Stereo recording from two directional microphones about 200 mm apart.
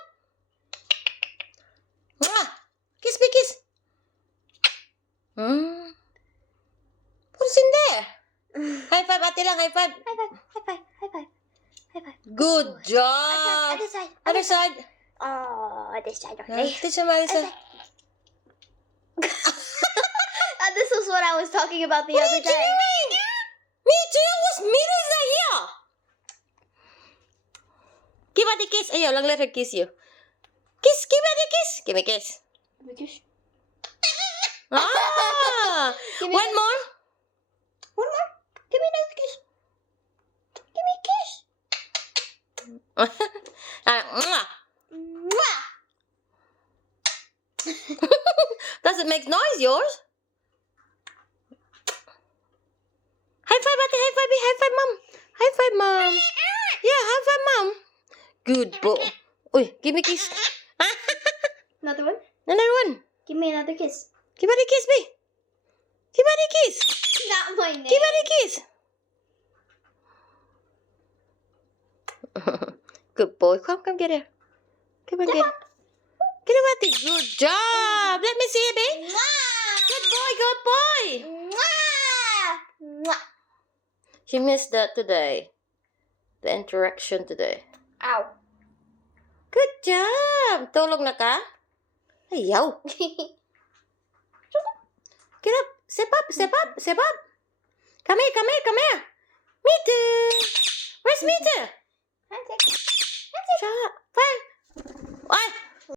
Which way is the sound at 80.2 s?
10° left (ahead or behind).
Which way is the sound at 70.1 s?
5° right (ahead or behind).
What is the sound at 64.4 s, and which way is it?
Speech, centre (ahead or behind).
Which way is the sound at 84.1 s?
10° left (ahead or behind).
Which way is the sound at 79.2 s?
25° right (ahead or behind).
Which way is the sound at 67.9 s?
Centre (ahead or behind).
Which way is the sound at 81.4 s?
20° right (ahead or behind).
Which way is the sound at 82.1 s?
15° right (ahead or behind).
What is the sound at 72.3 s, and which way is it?
A child's voice, 5° right (ahead or behind).